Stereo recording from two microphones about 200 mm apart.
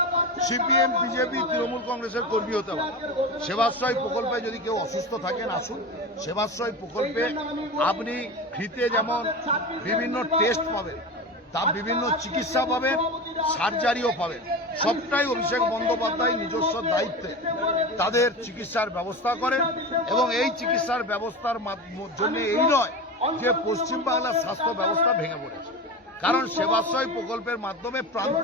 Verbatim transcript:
CPM BJP Trinamool কংগ্রেসের কর্মী হতে পারে। সেবাশ্রয় প্রকল্পে যদি কেউ অসুস্থ থাকেন আসুন। সেবাশ্রয় প্রকল্পে আপনি ফ্রিতে যেমন বিভিন্ন টেস্ট পাবেন, তা বিভিন্ন চিকিৎসা পাবেন, সার্জারিও পাবেন। সবটাই অভিষেক বন্দ্যোপাধ্যায় নিজস্ব দায়িত্বে তাদের চিকিৎসার ব্যবস্থা করেন এবং এই চিকিৎসার ব্যবস্থার জন্য এই নয় যে পশ্চিমবাংলার স্বাস্থ্য ব্যবস্থা ভেঙে পড়েছে, কারণ সেবাশ্রয় প্রকল্পের মাধ্যমে প্রান্ত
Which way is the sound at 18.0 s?
15° left (ahead or behind).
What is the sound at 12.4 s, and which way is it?
A man's voice, 15° left (ahead or behind).